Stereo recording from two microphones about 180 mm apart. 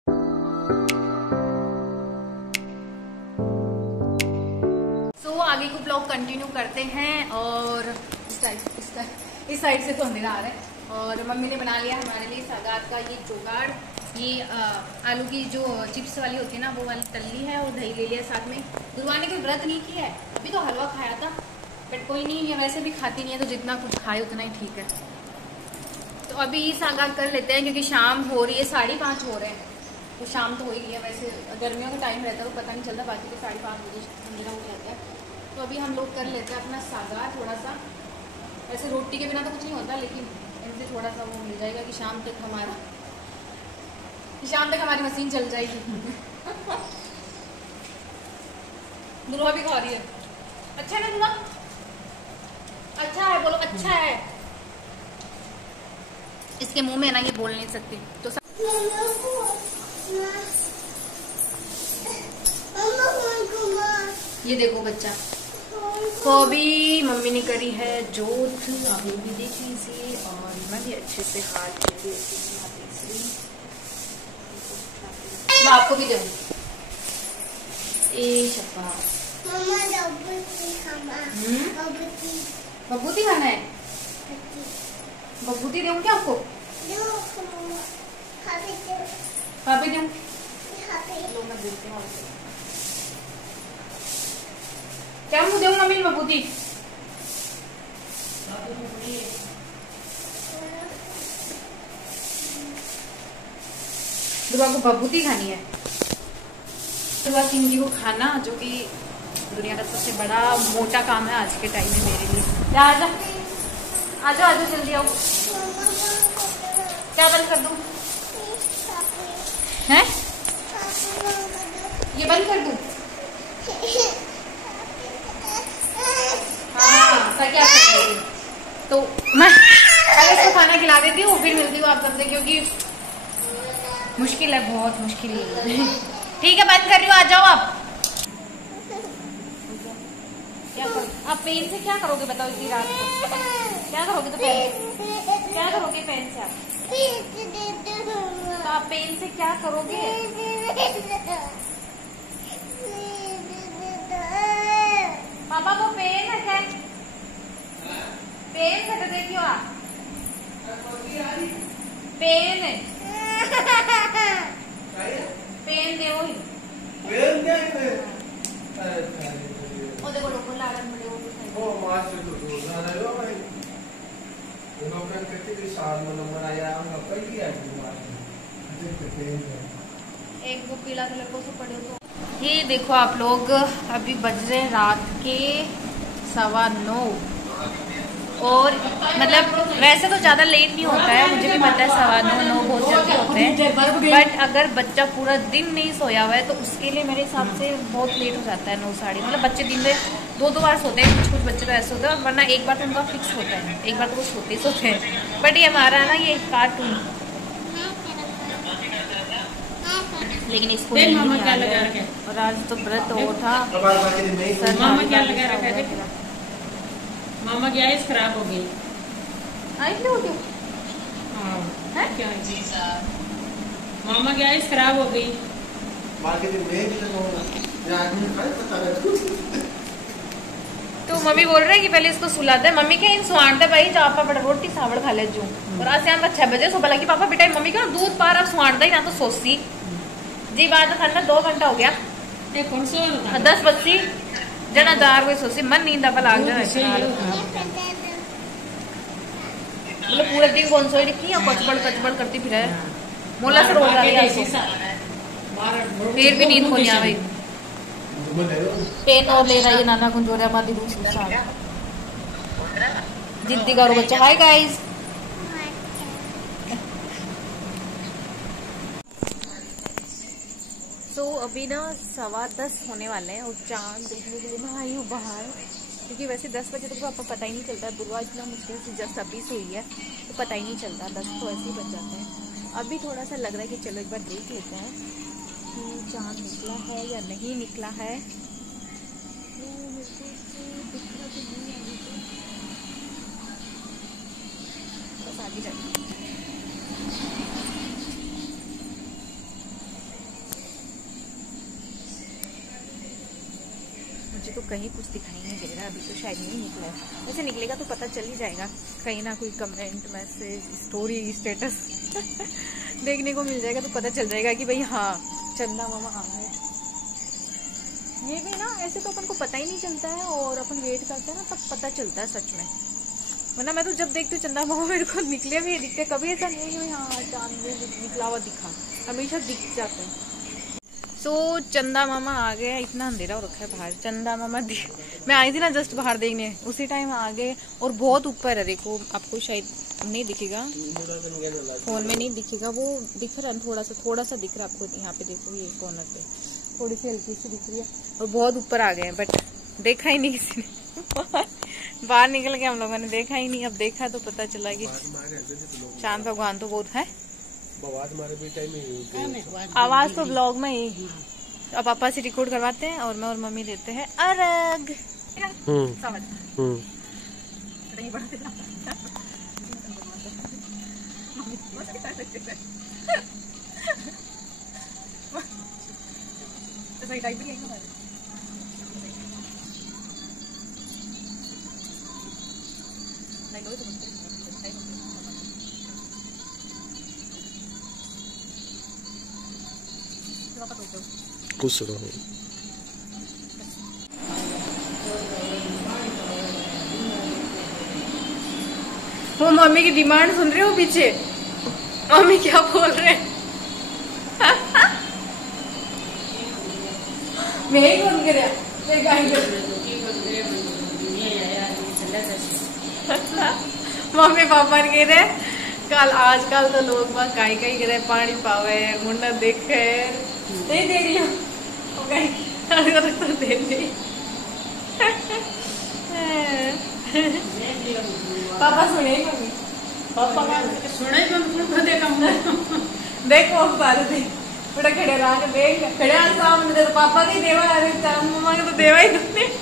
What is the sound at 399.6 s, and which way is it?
A woman's voice, 5° left (ahead or behind).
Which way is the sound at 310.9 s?
5° left (ahead or behind).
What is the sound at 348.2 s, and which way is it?
Speech, 10° right (ahead or behind).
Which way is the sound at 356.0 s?
Centre (ahead or behind).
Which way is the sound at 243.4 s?
10° right (ahead or behind).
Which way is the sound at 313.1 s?
Centre (ahead or behind).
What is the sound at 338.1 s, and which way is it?
Speech, centre (ahead or behind).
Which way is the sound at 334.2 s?
10° right (ahead or behind).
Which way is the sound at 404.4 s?
10° left (ahead or behind).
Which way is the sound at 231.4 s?
Centre (ahead or behind).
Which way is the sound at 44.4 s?
20° right (ahead or behind).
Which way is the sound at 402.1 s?
5° left (ahead or behind).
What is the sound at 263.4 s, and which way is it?
A woman's voice, 20° left (ahead or behind).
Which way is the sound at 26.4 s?
5° right (ahead or behind).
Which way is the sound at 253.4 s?
5° right (ahead or behind).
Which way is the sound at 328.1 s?
Centre (ahead or behind).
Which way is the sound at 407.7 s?
15° left (ahead or behind).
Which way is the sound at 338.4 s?
15° right (ahead or behind).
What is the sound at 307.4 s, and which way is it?
Speech, 5° left (ahead or behind).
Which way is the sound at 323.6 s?
5° left (ahead or behind).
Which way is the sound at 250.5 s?
15° right (ahead or behind).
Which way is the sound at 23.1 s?
5° right (ahead or behind).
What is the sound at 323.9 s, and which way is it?
Speech, centre (ahead or behind).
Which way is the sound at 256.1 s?
5° right (ahead or behind).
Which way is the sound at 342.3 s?
20° right (ahead or behind).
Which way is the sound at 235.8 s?
5° right (ahead or behind).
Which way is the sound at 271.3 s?
5° right (ahead or behind).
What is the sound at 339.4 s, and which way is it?
Speech, 35° right (ahead or behind).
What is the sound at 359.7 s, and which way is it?
Speech, 10° right (ahead or behind).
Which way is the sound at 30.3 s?
15° right (ahead or behind).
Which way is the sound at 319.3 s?
5° left (ahead or behind).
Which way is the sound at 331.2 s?
Centre (ahead or behind).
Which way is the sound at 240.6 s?
10° right (ahead or behind).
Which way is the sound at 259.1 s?
25° left (ahead or behind).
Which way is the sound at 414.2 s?
5° left (ahead or behind).